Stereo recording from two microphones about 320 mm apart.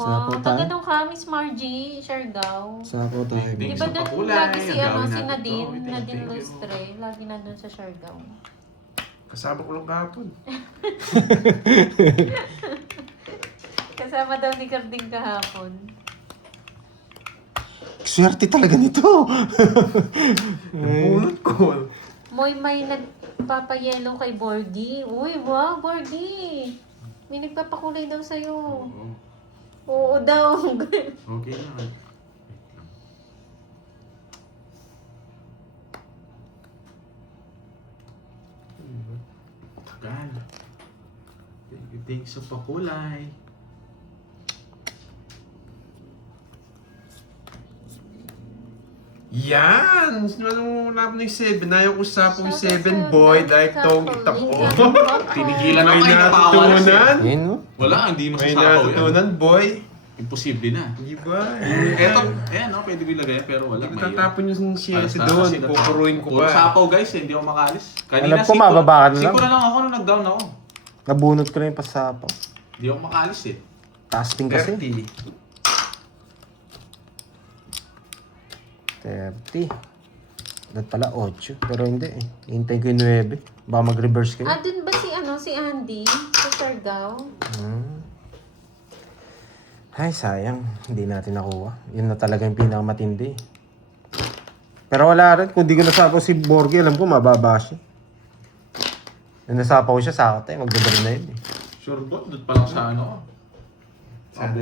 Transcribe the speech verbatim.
Sapo tayo. Taga doon ka, Miss Margie, Siargao. Sapo tayo. Di ba doon lagi si, ano, si Nadine, Nadine Lustre, lagi na doon sa Siargao. Kasama ko lang kahapon. Kasama daw ni Carding kahapon. Swerte talaga nito. Bulot ko. Moy, may nagpapayelo kay Bordy. Uy, wow, Bordy. May nagpapakulay daw sa'yo. Oo. Oo daw. Okay na. Tagal. Thanks sa pakulay. Yan! Nung wala na yung seven. Ayaw ko sapong seven boy dahil tong itapo. Tinigilan ako yung natutunan. Wala, hindi masasapaw yan. May natutunan, boy. Imposible na. Hindi ba? Eto, ayan o, pwede bilagay pero wala. Hindi ko tatapon yung siyete doon. Pupuruin ko pa. Puro sapaw guys, hindi ako makalis. Kanina, alam ko, mababa ka na lang. Siguro lang ako nung nag-down ako. Nabunot ko na yung pasapaw. Hindi ako makalis eh. Casting kasi. thirty. Dapat pala eight. Pero hindi eh. Hintay ko yung nine. Baka mag-reverse kayo. Ah, dun ba si ano, si Andy? Sa Siargao? Hmm. Ay, sayang. Hindi natin nakuha. Yun na talaga yung pinakamatindi. Pero wala rin. Kung di ko nasapaw si Borgie, alam ko mababa siya. Yung nasapaw siya, sakot eh. Magdadali na yun eh. Sure bot, doon pa lang sa ano.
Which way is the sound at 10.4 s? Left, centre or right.
Centre.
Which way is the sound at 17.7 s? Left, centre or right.
Centre.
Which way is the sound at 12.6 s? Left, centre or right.
Centre.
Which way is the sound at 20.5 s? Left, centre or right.
Centre.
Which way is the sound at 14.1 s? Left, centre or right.
Centre.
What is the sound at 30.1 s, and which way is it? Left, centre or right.
A woman's voice, centre.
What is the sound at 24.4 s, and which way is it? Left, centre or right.
A woman's voice, centre.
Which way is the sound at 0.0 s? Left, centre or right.
Centre.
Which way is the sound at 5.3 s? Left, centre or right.
Centre.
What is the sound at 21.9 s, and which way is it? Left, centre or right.
A woman's voice, centre.